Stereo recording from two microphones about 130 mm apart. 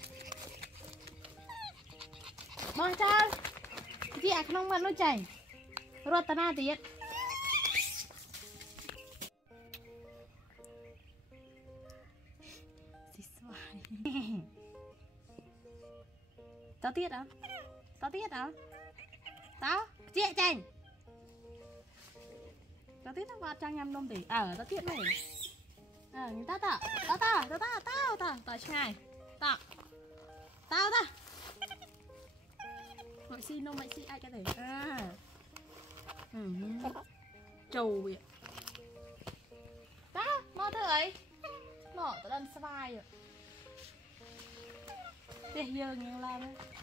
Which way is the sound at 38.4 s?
5° right (ahead or behind).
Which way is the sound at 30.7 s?
35° left (ahead or behind).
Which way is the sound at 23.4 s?
5° left (ahead or behind).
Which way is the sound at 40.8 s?
30° right (ahead or behind).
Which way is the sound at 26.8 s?
15° right (ahead or behind).